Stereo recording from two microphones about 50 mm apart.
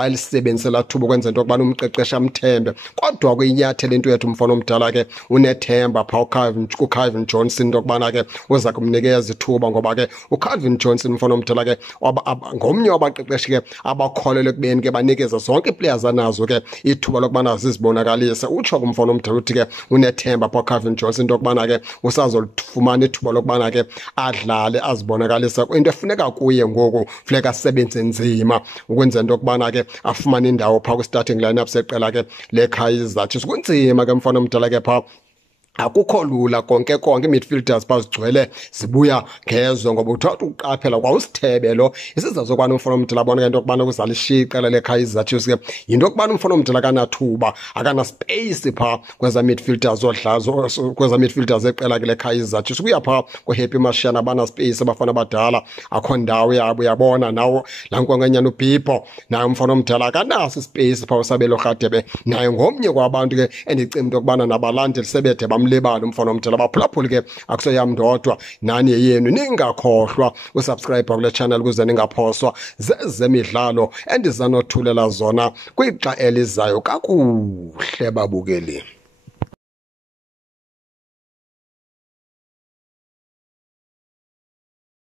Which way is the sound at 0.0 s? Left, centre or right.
Centre.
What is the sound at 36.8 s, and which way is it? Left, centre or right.
Speech, centre.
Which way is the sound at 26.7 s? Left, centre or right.
Left.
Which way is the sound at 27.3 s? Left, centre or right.
Centre.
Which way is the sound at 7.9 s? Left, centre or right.
Centre.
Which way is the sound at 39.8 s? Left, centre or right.
Centre.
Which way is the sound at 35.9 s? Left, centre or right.
Left.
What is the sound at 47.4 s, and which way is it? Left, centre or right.
A man's voice, centre.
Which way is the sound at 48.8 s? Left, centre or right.
Centre.